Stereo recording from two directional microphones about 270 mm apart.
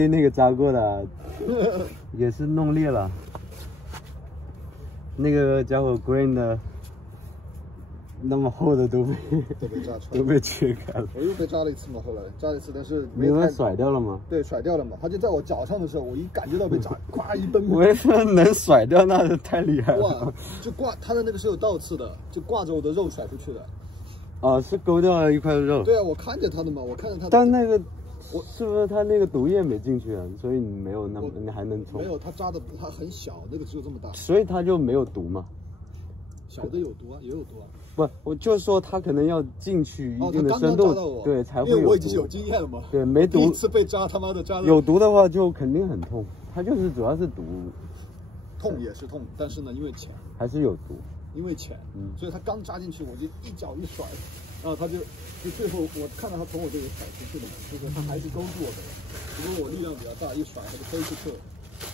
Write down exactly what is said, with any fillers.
那个扎过的也是弄裂了。那个家伙 Green 的那么厚的都被都被扎穿，都被切开了。我又被扎了一次嘛，后来扎了一次，但是没有甩掉了吗？对，甩掉了嘛。他就在我脚上的时候，我一感觉到被扎，咵一蹬。我也说能甩掉，那是太厉害了。哇，就挂他的那个是有倒刺的，就挂着我的肉甩出去的。哦，是勾掉了一块肉。对啊，我看着他的嘛，我看着他的。但那个。 我是不是他那个毒液没进去啊？所以你没有那么，你还能冲？没有，他扎的它很小，那个只有这么大，所以它就没有毒嘛。小的有毒啊，也有毒啊。不，我就说他可能要进去一定的深度，哦、对，才会有毒。因为我已经是有经验了嘛。对，没毒。第一次被扎，他妈的扎了。有毒的话就肯定很痛，它就是主要是毒。痛也是痛，但是呢，因为浅，还是有毒。因为浅，嗯，所以他刚扎进去，我就一脚一甩。 然后他就，就最后我看到他从我这里甩出去了，就是他还是勾住我的，不过我力量比较大，一甩他就飞出去了。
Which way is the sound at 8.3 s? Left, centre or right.
Centre.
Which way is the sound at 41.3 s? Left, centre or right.
Centre.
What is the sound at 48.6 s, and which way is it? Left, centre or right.
Speech, centre.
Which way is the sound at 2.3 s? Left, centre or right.
Centre.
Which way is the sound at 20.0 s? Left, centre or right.
Centre.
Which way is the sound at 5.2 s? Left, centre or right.
Centre.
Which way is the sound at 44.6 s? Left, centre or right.
Centre.